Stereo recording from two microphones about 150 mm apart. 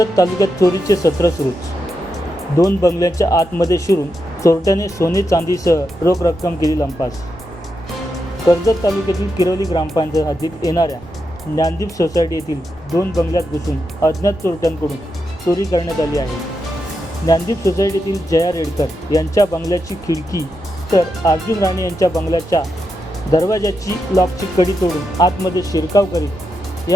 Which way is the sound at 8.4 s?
25° left (ahead or behind).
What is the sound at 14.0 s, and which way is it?
Speech, 20° left (ahead or behind).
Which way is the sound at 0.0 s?
25° left (ahead or behind).